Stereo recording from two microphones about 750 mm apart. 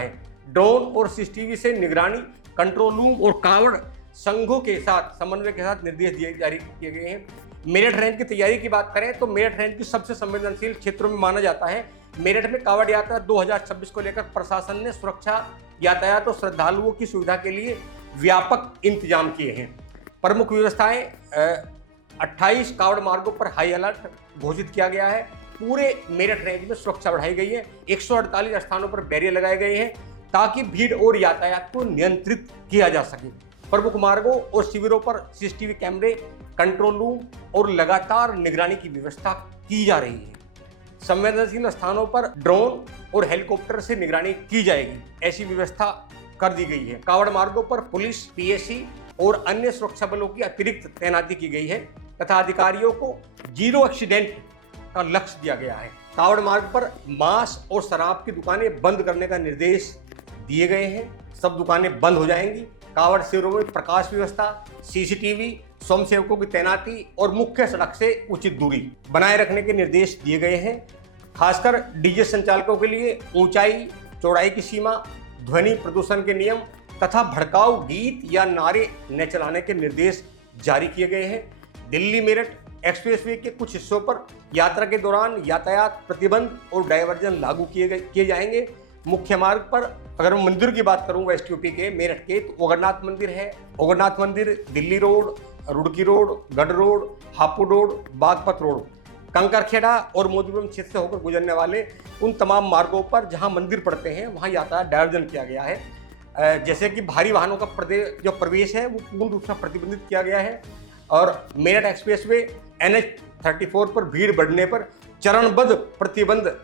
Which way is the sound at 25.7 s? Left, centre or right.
Right.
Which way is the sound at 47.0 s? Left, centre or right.
Right.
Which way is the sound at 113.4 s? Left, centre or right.
Right.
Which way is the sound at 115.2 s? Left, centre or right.
Right.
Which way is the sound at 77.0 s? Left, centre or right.
Right.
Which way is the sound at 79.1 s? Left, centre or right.
Right.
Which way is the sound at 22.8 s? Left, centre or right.
Right.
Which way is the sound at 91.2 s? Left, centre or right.
Right.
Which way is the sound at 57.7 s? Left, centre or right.
Right.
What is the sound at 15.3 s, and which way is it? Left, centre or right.
Speech, right.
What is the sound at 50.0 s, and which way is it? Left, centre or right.
Speech, right.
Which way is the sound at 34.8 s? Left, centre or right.
Right.